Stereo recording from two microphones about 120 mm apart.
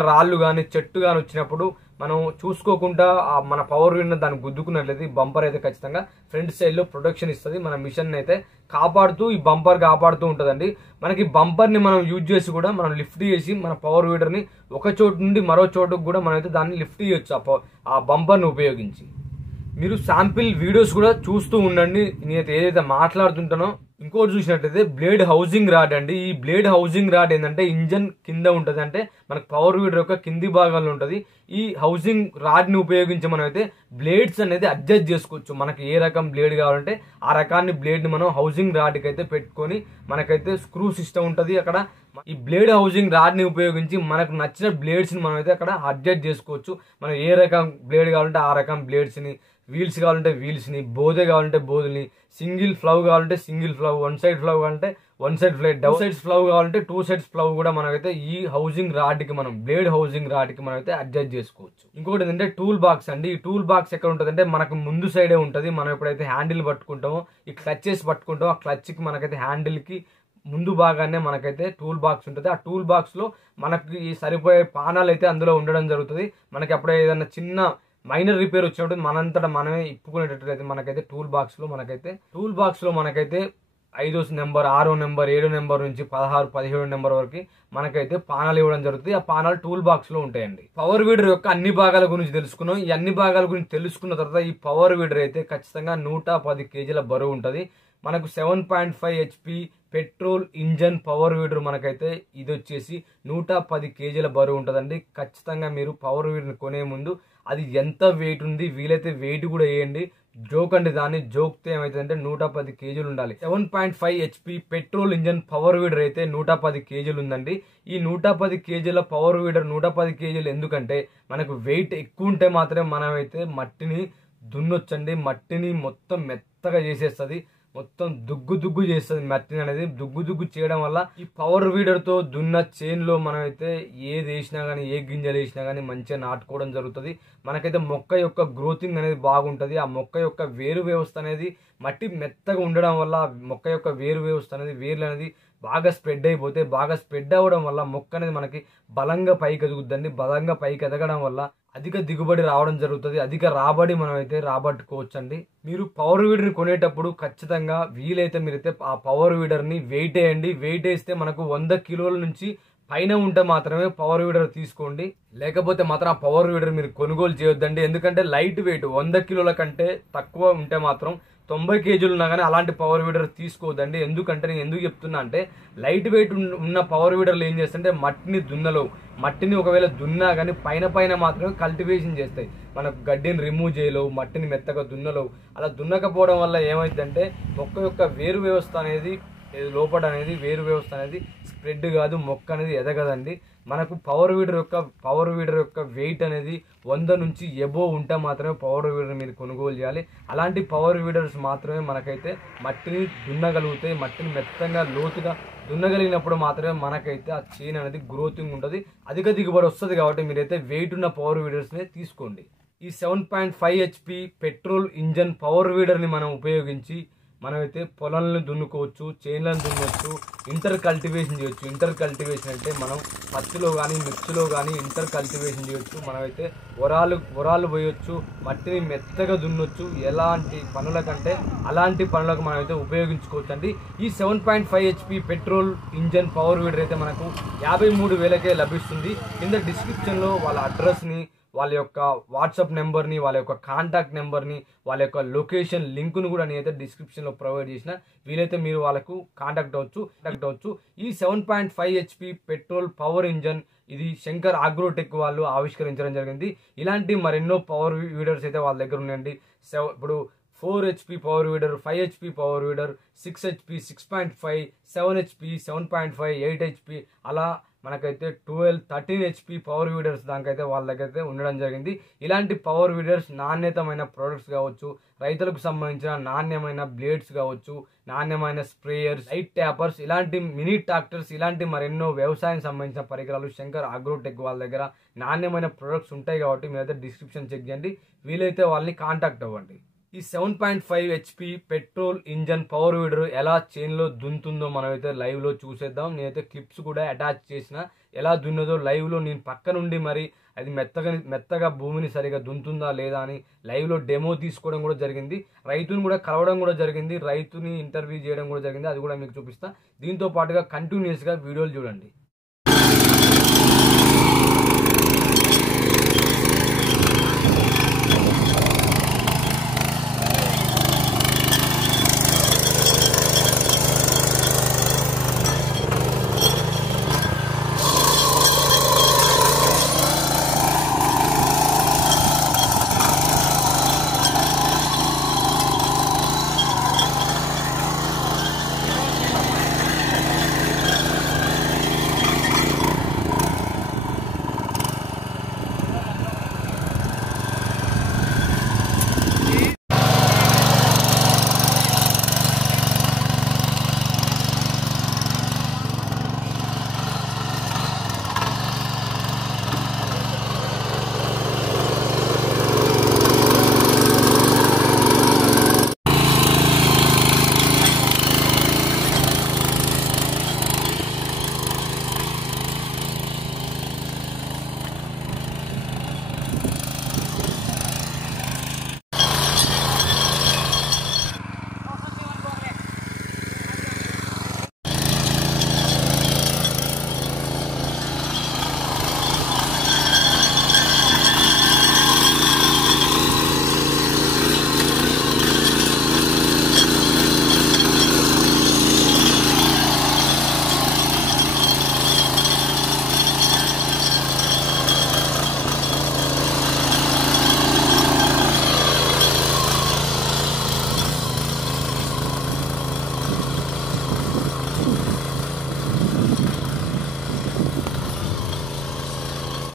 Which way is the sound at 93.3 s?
Centre (ahead or behind).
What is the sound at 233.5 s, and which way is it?
Speech, centre (ahead or behind).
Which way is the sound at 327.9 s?
5° right (ahead or behind).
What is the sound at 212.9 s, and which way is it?
Speech, centre (ahead or behind).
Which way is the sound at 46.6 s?
Centre (ahead or behind).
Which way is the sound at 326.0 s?
25° right (ahead or behind).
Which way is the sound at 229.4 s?
15° right (ahead or behind).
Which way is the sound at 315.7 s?
Centre (ahead or behind).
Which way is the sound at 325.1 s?
Centre (ahead or behind).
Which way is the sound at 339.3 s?
60° right (ahead or behind).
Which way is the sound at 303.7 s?
Centre (ahead or behind).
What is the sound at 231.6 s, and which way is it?
Speech, centre (ahead or behind).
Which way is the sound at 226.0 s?
Centre (ahead or behind).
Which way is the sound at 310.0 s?
Centre (ahead or behind).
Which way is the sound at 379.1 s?
5° right (ahead or behind).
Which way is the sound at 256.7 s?
Centre (ahead or behind).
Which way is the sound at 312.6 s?
30° right (ahead or behind).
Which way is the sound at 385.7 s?
5° right (ahead or behind).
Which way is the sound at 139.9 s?
Centre (ahead or behind).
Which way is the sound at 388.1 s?
5° left (ahead or behind).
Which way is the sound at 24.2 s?
Centre (ahead or behind).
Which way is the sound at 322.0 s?
20° right (ahead or behind).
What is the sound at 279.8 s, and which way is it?
Speech, centre (ahead or behind).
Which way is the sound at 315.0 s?
20° right (ahead or behind).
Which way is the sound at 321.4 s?
5° right (ahead or behind).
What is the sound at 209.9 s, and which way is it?
Speech, centre (ahead or behind).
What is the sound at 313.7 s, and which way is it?
Lawn mower, 15° right (ahead or behind).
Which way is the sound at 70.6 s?
Centre (ahead or behind).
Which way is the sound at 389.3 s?
5° right (ahead or behind).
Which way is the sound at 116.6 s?
Centre (ahead or behind).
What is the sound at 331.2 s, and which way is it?
Lawn mower, centre (ahead or behind).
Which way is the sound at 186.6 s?
Centre (ahead or behind).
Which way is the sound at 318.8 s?
5° right (ahead or behind).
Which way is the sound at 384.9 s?
5° right (ahead or behind).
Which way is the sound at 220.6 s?
Centre (ahead or behind).